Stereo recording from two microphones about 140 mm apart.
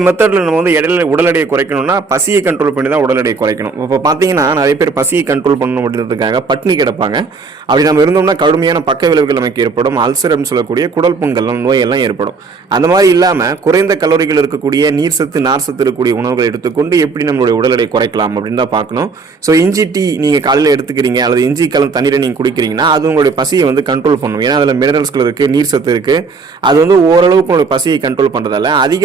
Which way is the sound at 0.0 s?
15° right (ahead or behind).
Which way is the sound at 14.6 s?
25° right (ahead or behind).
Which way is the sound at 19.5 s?
25° right (ahead or behind).